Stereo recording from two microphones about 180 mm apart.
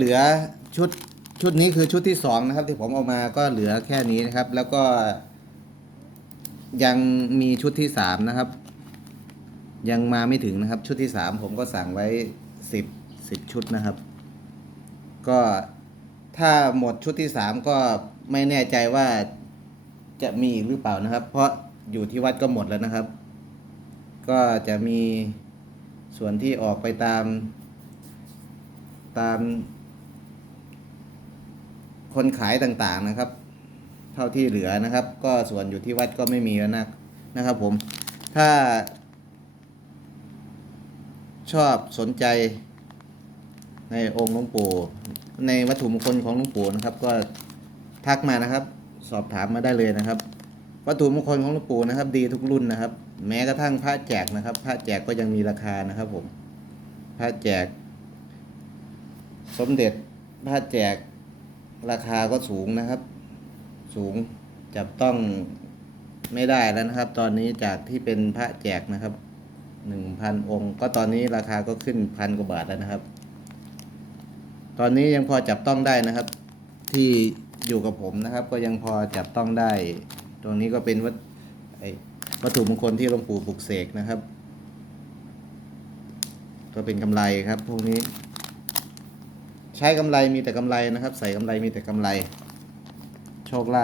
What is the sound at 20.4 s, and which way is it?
Speech, 10° right (ahead or behind).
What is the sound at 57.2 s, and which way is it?
Speech, centre (ahead or behind).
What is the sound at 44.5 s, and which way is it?
Speech, 5° right (ahead or behind).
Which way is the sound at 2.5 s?
10° right (ahead or behind).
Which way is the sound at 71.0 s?
Centre (ahead or behind).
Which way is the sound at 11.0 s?
5° right (ahead or behind).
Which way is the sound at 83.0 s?
5° right (ahead or behind).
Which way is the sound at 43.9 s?
5° left (ahead or behind).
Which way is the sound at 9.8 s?
10° left (ahead or behind).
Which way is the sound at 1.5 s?
25° left (ahead or behind).